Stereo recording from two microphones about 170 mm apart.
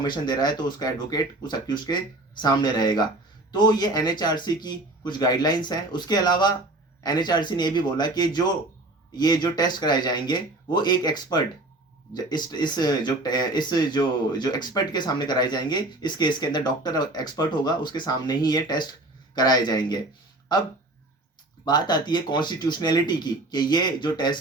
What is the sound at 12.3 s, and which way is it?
Speech, 25° left (ahead or behind).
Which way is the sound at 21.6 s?
25° left (ahead or behind).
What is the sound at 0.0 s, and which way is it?
Speech, 25° left (ahead or behind).